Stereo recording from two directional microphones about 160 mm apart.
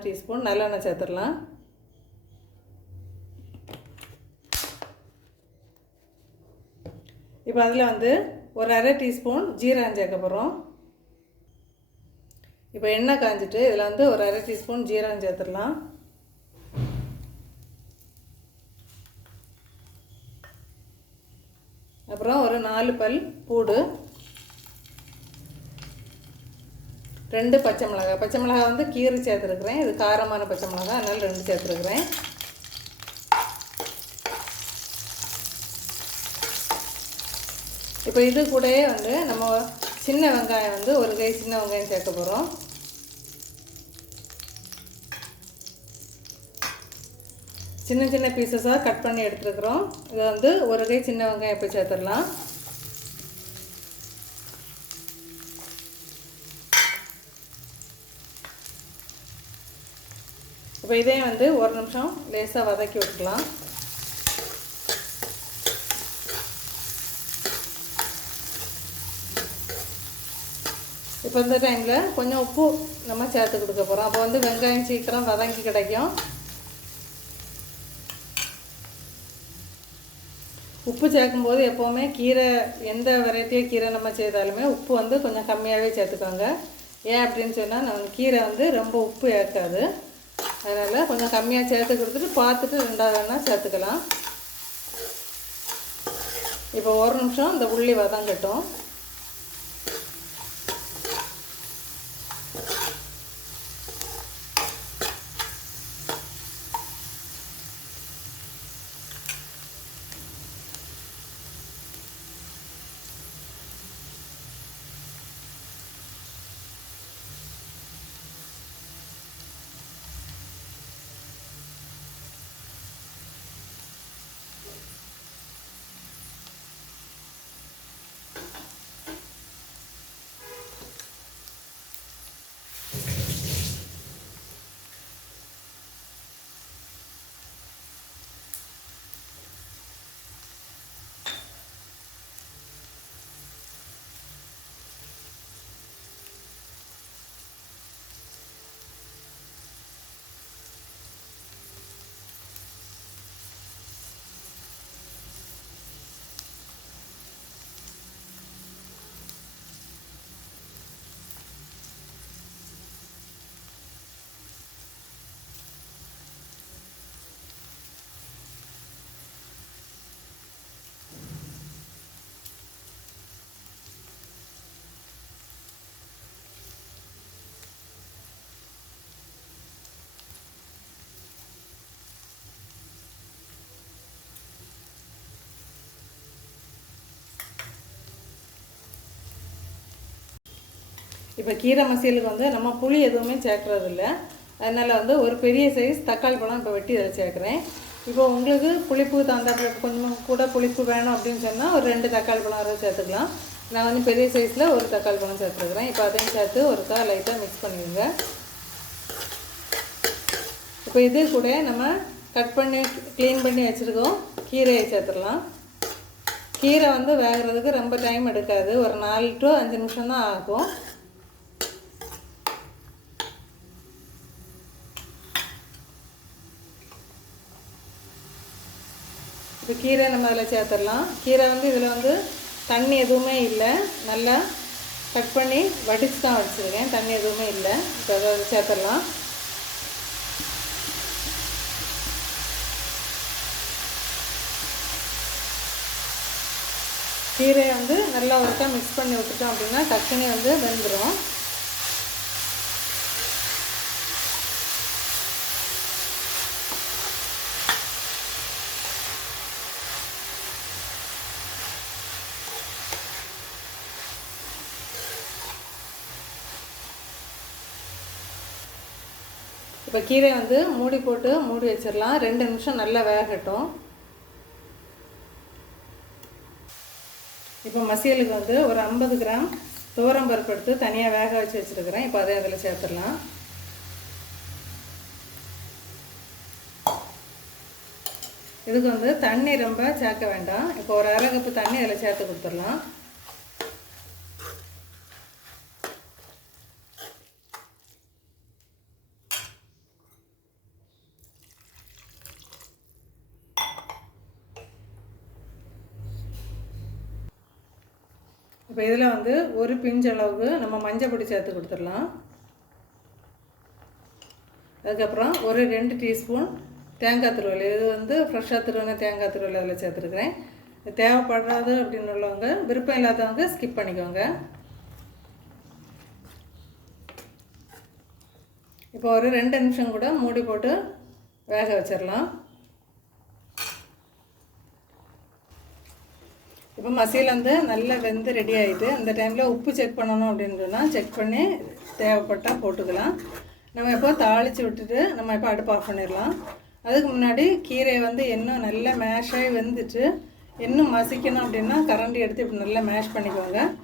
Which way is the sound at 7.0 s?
35° left (ahead or behind).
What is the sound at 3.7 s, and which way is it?
Cap gun, 45° left (ahead or behind).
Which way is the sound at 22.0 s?
35° left (ahead or behind).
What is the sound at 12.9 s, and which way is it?
A woman's voice, 35° left (ahead or behind).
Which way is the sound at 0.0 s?
35° left (ahead or behind).